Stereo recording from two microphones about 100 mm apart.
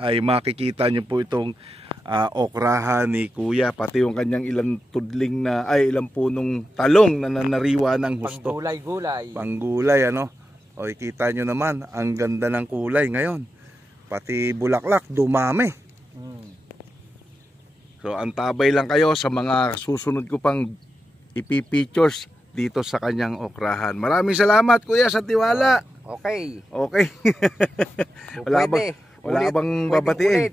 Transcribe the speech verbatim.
ay makikita nyo po itong uh, okrahan ni Kuya, pati yung kanyang ilang tudling na, ay ilang punong talong na nanariwa ng husto. Panggulay-gulay. Panggulay, ano. O ikita nyo naman, ang ganda ng kulay ngayon. Pati bulaklak, dumami. Hmm. So antabay lang kayo sa mga susunod ko pang ipipictures dito sa kanyang okrahan. Maraming salamat Kuya sa tiwala. Okay. Okay. Wala bang, wala bang babatiin?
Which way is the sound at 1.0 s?
45° right (ahead or behind).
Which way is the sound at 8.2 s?
15° right (ahead or behind).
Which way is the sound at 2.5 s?
30° right (ahead or behind).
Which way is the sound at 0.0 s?
65° right (ahead or behind).